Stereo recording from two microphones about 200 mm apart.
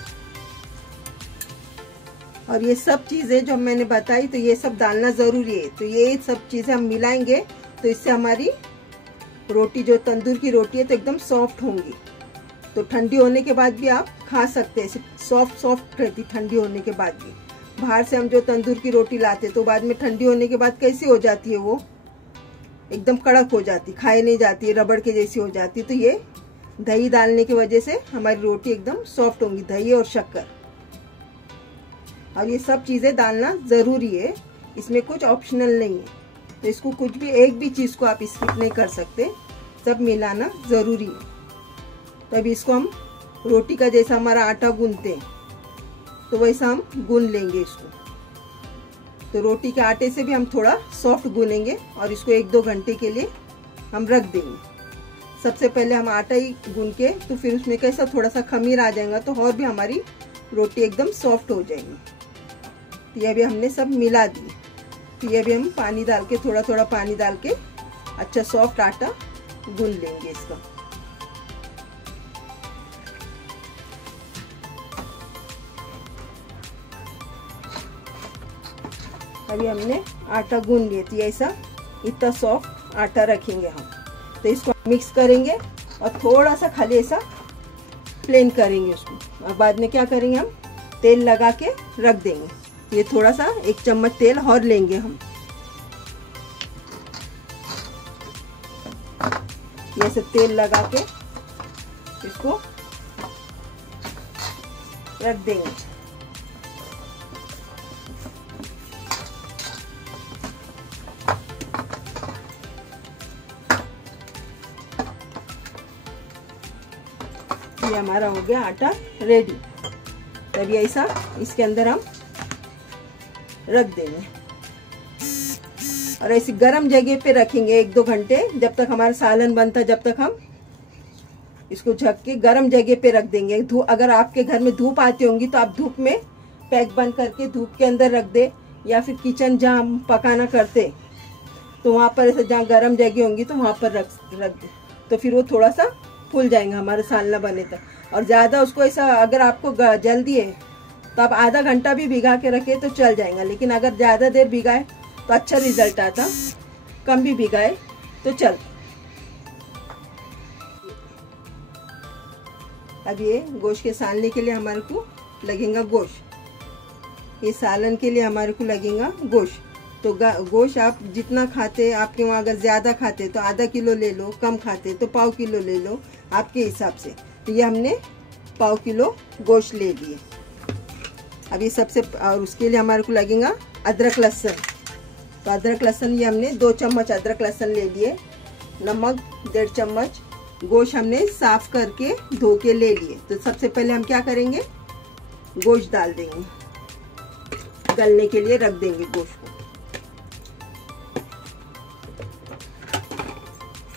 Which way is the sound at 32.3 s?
60° left (ahead or behind).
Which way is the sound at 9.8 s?
60° left (ahead or behind).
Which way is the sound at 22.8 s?
60° left (ahead or behind).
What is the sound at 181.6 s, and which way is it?
Speech, 50° left (ahead or behind).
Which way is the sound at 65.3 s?
55° left (ahead or behind).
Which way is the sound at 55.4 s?
60° left (ahead or behind).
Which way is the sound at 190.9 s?
55° left (ahead or behind).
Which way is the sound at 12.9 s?
60° left (ahead or behind).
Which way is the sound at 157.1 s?
45° left (ahead or behind).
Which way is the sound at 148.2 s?
50° left (ahead or behind).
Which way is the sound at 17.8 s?
60° left (ahead or behind).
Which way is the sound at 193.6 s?
60° left (ahead or behind).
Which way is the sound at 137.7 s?
55° left (ahead or behind).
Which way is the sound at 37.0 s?
60° left (ahead or behind).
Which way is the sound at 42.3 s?
60° left (ahead or behind).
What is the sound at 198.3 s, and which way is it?
Speech, 60° left (ahead or behind).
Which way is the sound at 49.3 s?
60° left (ahead or behind).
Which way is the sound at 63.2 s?
55° left (ahead or behind).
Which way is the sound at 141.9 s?
55° left (ahead or behind).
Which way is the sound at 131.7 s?
60° left (ahead or behind).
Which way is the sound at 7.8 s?
60° left (ahead or behind).